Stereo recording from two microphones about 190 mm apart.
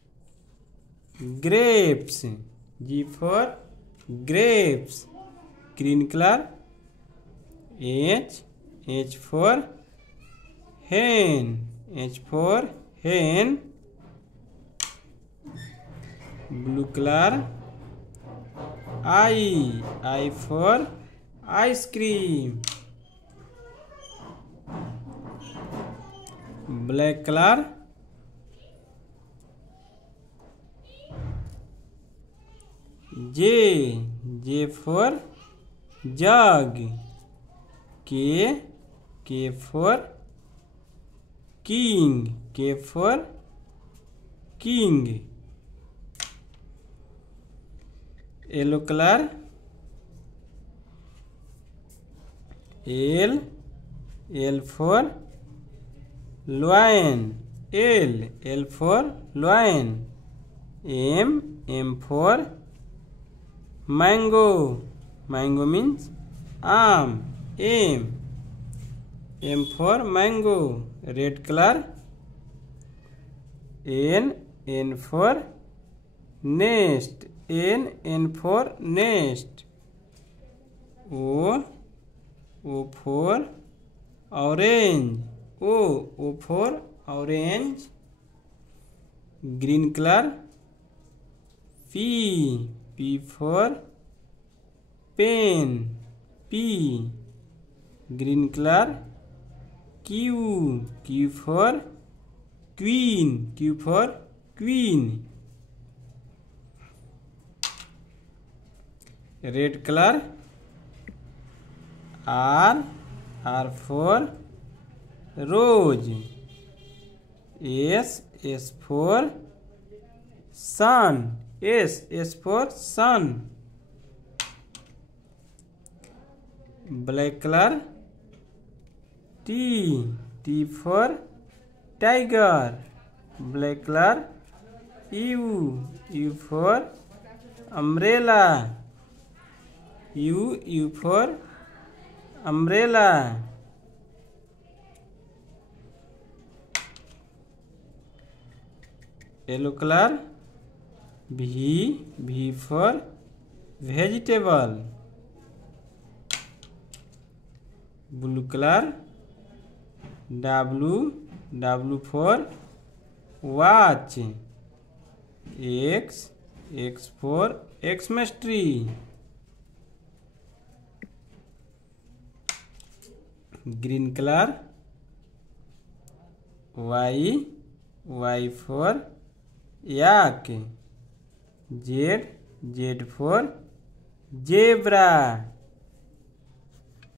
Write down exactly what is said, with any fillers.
grapes. G for grapes. Green color. H. H for hen. H for hen. Blue color. I. I for ice cream. Black color. J. J for jug. K. K for king. K for king. Yellow color. L. L for lion. L. L for lion. M. M for mango. Mango means arm. M. M for mango. Red color. N. N for nest. N. N for nest. O. O for orange. O. O for orange. Green color. P. P for pen. P. Green color. Q. Q for queen. Q for queen. Red color. R. R for rose. S. S for sun. S. S for sun. Black color. T. T for tiger. Black color. U. U for umbrella. U. U for umbrella. Yellow color. V. V for vegetable. Blue color. W. W for watch. X. X for Xmas tree. Green color. Y. Y for yak. Z. Z for zebra.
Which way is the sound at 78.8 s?
30° left (ahead or behind).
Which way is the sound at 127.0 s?
40° left (ahead or behind).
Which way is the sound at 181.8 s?
15° left (ahead or behind).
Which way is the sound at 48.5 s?
35° left (ahead or behind).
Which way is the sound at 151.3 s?
30° left (ahead or behind).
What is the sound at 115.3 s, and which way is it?
Speech, 25° left (ahead or behind).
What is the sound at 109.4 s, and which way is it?
Speech, 40° left (ahead or behind).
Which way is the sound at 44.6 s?
25° left (ahead or behind).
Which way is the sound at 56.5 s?
20° left (ahead or behind).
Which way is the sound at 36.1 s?
30° left (ahead or behind).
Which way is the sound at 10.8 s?
35° left (ahead or behind).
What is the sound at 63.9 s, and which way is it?
Speech, 20° left (ahead or behind).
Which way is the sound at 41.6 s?
25° left (ahead or behind).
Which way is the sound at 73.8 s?
15° left (ahead or behind).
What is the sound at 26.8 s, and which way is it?
Speech, 40° left (ahead or behind).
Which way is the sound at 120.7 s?
15° left (ahead or behind).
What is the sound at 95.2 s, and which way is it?
Speech, 25° left (ahead or behind).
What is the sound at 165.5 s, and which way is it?
Speech, 25° left (ahead or behind).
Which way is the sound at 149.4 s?
30° left (ahead or behind).